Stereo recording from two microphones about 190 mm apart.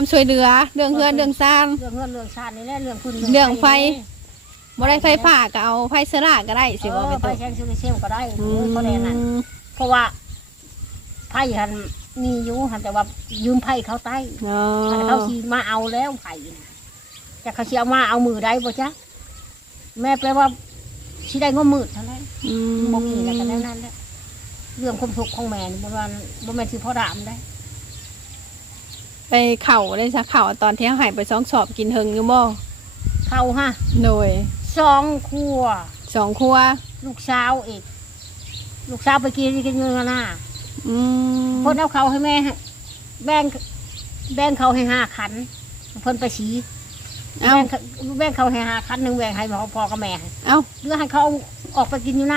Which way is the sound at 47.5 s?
Centre (ahead or behind).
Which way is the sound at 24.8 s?
Centre (ahead or behind).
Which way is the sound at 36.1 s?
25° right (ahead or behind).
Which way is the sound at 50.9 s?
Centre (ahead or behind).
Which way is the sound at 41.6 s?
5° left (ahead or behind).